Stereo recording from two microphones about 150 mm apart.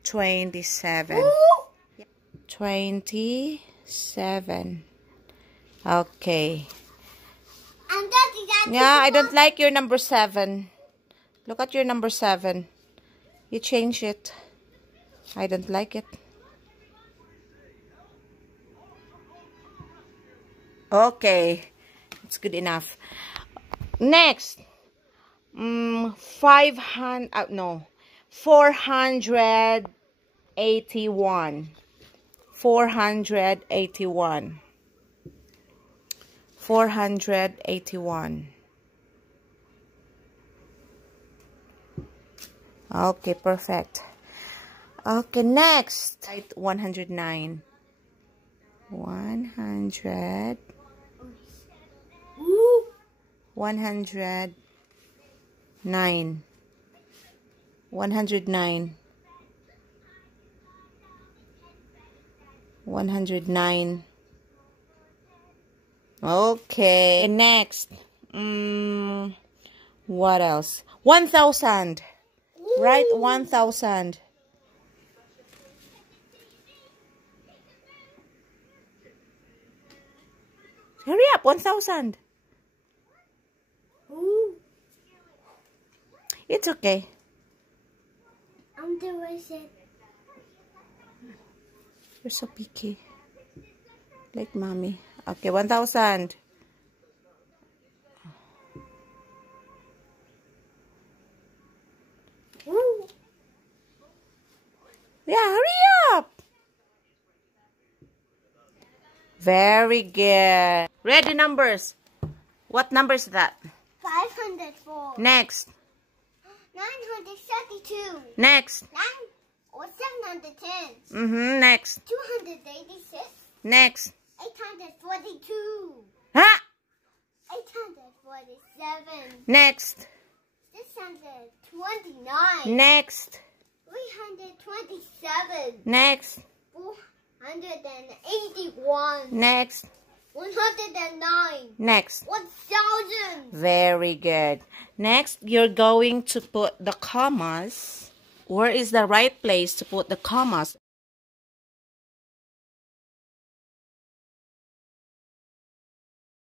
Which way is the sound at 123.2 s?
20° right (ahead or behind).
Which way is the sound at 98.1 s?
15° right (ahead or behind).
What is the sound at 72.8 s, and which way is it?
A woman's voice, 20° right (ahead or behind).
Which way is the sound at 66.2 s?
25° right (ahead or behind).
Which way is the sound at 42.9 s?
20° right (ahead or behind).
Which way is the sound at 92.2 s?
15° right (ahead or behind).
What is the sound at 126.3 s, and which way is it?
A child's voice, 20° right (ahead or behind).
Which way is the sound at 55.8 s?
20° right (ahead or behind).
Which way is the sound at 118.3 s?
15° right (ahead or behind).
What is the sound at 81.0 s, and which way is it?
Speech, 15° right (ahead or behind).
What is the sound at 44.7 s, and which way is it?
A woman's voice, 20° right (ahead or behind).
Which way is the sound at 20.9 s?
15° right (ahead or behind).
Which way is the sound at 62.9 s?
30° right (ahead or behind).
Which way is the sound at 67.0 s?
30° right (ahead or behind).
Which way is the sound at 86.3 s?
15° right (ahead or behind).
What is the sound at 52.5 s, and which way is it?
Babbling, centre (ahead or behind).